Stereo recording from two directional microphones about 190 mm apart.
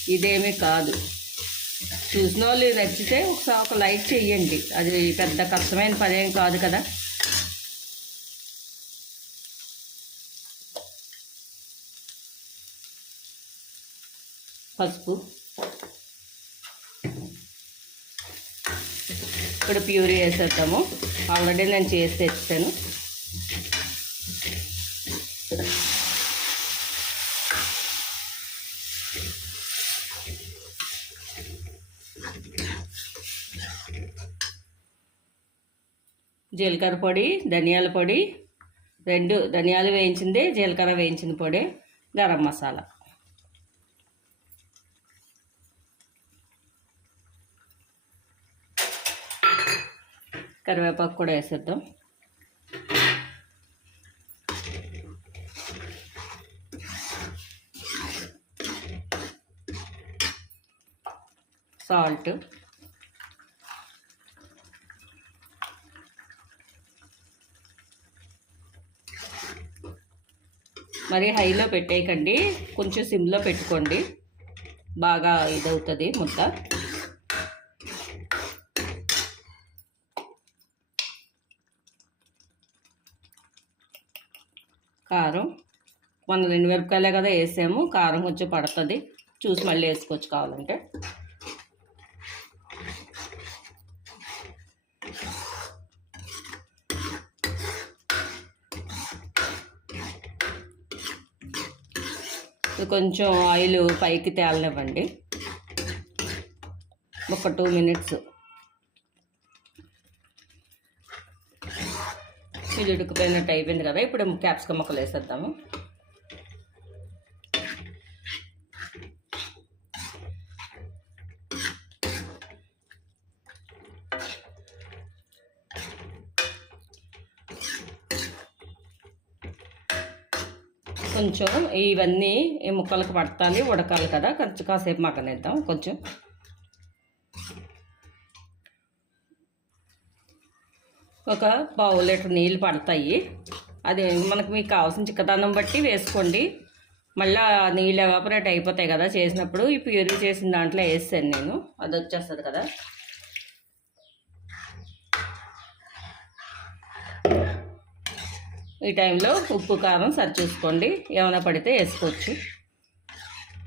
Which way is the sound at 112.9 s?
55° right (ahead or behind).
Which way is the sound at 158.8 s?
55° right (ahead or behind).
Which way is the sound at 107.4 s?
40° right (ahead or behind).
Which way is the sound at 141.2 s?
50° right (ahead or behind).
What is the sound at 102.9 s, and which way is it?
Speech, 45° right (ahead or behind).